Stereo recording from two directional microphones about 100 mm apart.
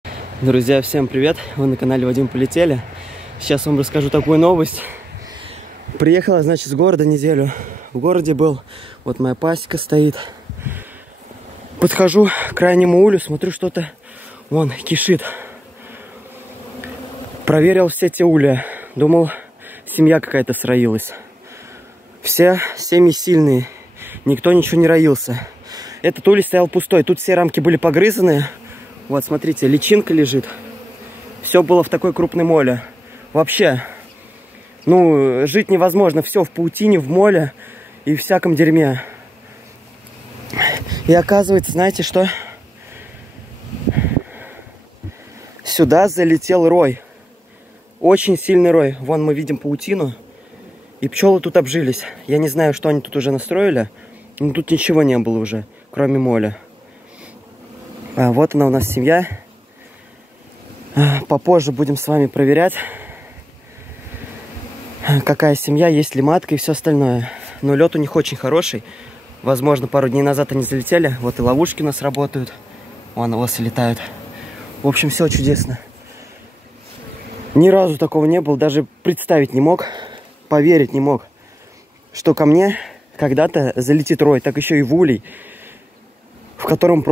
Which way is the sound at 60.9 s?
25° right (ahead or behind).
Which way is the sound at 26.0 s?
20° right (ahead or behind).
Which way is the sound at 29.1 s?
20° right (ahead or behind).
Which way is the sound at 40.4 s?
35° right (ahead or behind).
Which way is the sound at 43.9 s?
20° right (ahead or behind).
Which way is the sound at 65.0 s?
30° right (ahead or behind).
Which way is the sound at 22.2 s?
25° right (ahead or behind).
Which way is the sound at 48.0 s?
10° right (ahead or behind).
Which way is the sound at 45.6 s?
40° right (ahead or behind).